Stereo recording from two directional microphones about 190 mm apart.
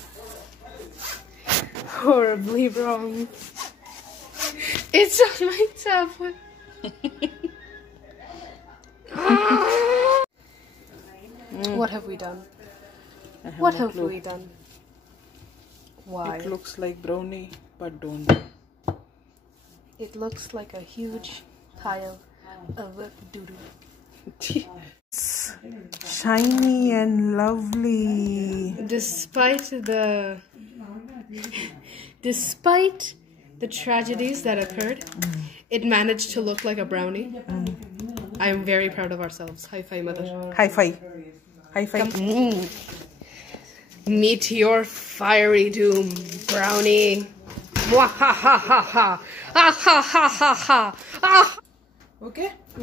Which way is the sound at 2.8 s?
5° left (ahead or behind).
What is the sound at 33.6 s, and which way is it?
Speech, 40° right (ahead or behind).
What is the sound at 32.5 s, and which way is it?
Speech, 20° right (ahead or behind).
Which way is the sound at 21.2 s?
30° right (ahead or behind).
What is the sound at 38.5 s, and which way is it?
A woman's voice, 40° right (ahead or behind).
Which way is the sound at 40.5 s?
15° left (ahead or behind).